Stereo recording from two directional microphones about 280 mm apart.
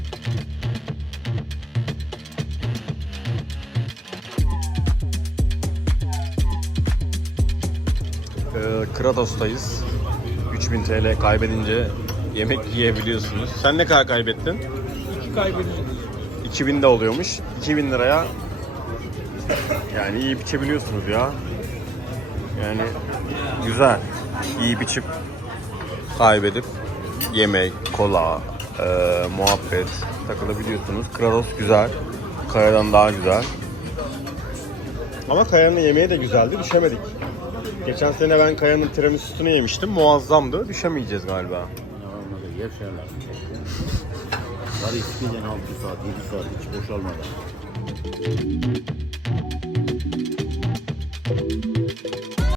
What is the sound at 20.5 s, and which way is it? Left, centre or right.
Speech, centre.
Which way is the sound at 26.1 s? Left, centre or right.
Centre.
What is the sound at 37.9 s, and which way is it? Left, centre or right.
Speech, left.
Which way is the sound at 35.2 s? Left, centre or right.
Left.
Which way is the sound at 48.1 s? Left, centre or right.
Centre.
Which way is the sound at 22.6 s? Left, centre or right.
Centre.